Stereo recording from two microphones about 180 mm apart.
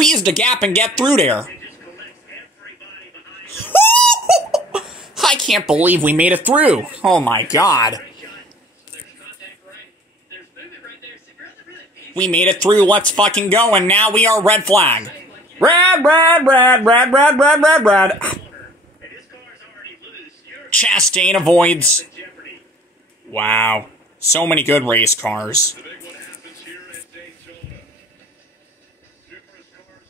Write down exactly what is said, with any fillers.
Bees the gap and get through there. I can't believe we made it through. Oh my god. We made it through. Let's fucking go. And now we are red flag. Red, red, red, red, red, red, red, red. Chastain avoids. Wow. So many good race cars.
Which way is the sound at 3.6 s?
10° left (ahead or behind).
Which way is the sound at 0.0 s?
5° left (ahead or behind).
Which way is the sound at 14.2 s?
15° right (ahead or behind).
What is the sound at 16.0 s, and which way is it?
Speech, 5° left (ahead or behind).